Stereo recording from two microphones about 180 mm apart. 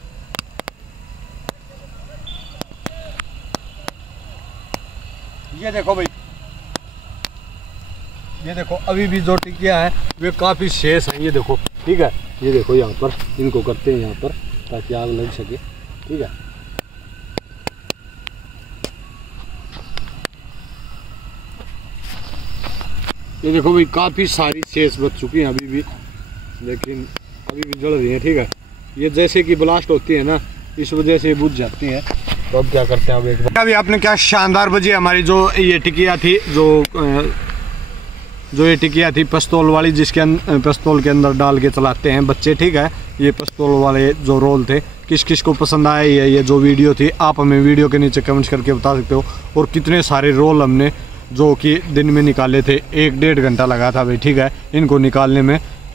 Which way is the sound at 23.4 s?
45° right (ahead or behind).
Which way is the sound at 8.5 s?
Centre (ahead or behind).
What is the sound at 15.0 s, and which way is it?
Speech, 20° right (ahead or behind).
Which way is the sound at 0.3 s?
10° right (ahead or behind).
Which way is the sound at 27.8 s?
50° right (ahead or behind).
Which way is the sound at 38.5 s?
5° right (ahead or behind).